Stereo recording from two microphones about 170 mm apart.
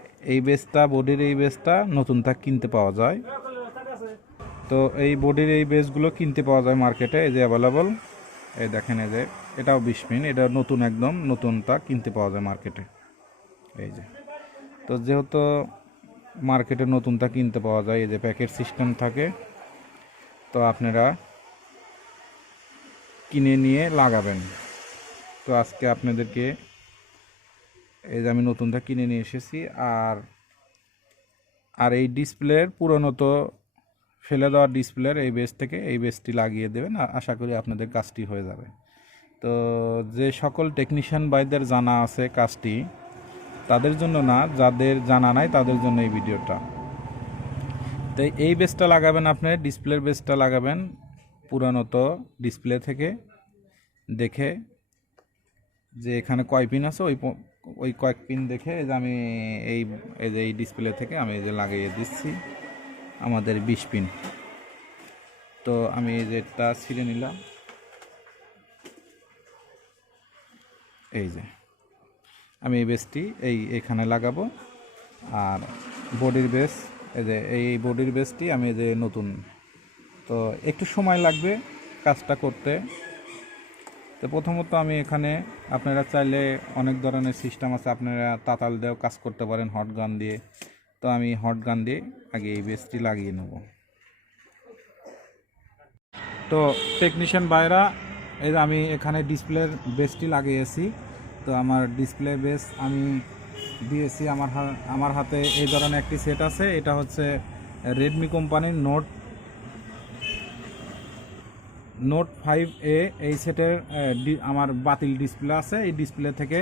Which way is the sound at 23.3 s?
50° left (ahead or behind).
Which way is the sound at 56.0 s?
45° left (ahead or behind).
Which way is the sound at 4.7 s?
45° left (ahead or behind).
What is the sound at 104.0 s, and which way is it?
Speech, 40° left (ahead or behind).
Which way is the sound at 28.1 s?
45° left (ahead or behind).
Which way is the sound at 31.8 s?
50° left (ahead or behind).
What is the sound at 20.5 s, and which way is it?
Speech, 45° left (ahead or behind).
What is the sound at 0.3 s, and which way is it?
Speech, 50° left (ahead or behind).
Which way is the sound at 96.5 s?
30° left (ahead or behind).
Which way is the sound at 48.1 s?
50° left (ahead or behind).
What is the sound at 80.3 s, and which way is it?
A man's voice, 35° left (ahead or behind).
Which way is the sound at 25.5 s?
45° left (ahead or behind).